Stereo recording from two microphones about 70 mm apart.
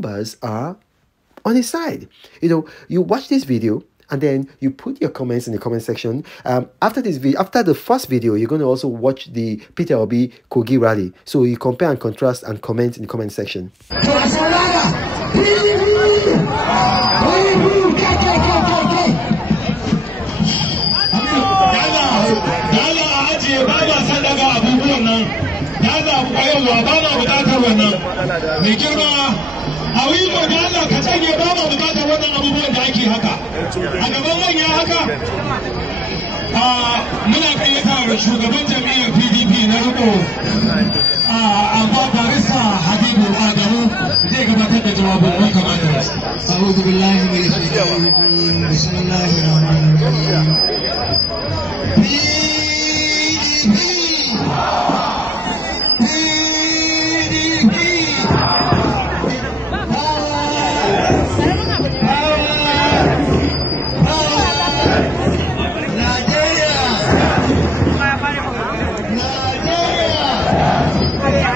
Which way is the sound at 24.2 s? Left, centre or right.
Centre.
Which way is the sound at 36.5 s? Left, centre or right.
Centre.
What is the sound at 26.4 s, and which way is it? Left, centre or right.
Speech, centre.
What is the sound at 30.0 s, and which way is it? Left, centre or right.
A man's voice, centre.